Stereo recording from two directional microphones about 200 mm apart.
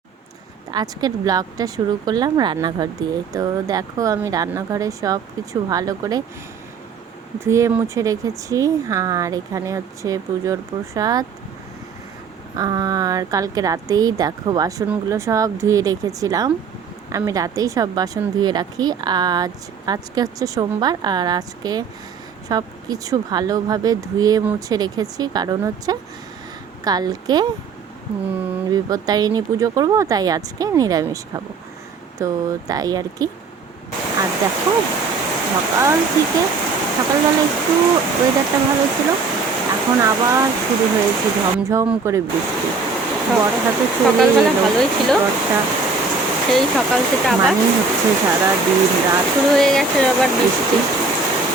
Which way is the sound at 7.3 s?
15° right (ahead or behind).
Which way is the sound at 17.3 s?
15° right (ahead or behind).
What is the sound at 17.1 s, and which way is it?
Duck, 15° right (ahead or behind).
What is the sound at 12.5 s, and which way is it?
Speech, 20° right (ahead or behind).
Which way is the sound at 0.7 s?
20° right (ahead or behind).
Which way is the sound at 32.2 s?
15° right (ahead or behind).